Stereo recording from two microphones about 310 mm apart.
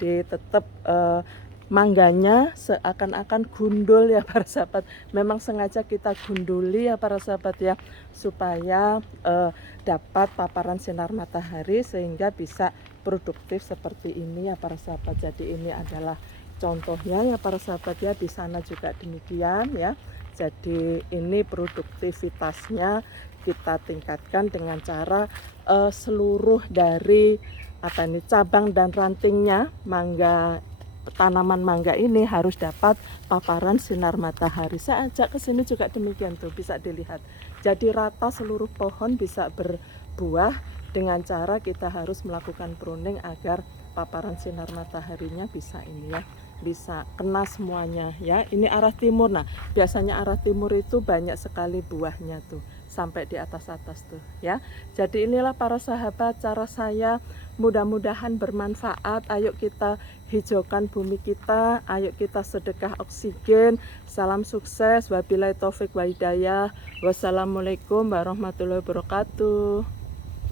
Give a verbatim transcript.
gede, tetap uh, mangganya seakan-akan gundul ya para sahabat. Memang sengaja kita gunduli ya para sahabat ya, supaya uh, dapat paparan sinar matahari sehingga bisa produktif seperti ini ya para sahabat. Jadi ini adalah contohnya ya para sahabat ya, di sana juga demikian ya. Jadi ini produktivitasnya kita tingkatkan dengan cara uh, seluruh dari apa ini cabang dan rantingnya mangga, tanaman mangga ini harus dapat paparan sinar matahari. Saya ajak ke sini juga demikian tuh, bisa dilihat. Jadi rata seluruh pohon bisa berbuah dengan cara kita harus melakukan pruning agar paparan sinar mataharinya bisa ini ya, bisa kena semuanya ya. Ini arah timur. Nah, biasanya arah timur itu banyak sekali buahnya tuh, sampai di atas-atas tuh ya. Jadi inilah para sahabat cara saya, mudah-mudahan bermanfaat. Ayo kita hijaukan bumi kita, ayo kita sedekah oksigen. Salam sukses, wabillahi taufik wa hidayah. Wassalamualaikum warahmatullahi wabarakatuh.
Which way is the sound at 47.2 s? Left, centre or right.
Centre.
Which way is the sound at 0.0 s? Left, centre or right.
Centre.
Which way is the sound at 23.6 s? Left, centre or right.
Centre.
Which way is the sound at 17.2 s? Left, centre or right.
Centre.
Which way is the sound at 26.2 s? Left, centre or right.
Left.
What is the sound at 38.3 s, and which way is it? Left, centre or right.
Speech, left.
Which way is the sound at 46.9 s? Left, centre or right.
Centre.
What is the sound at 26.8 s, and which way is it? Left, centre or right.
Speech, centre.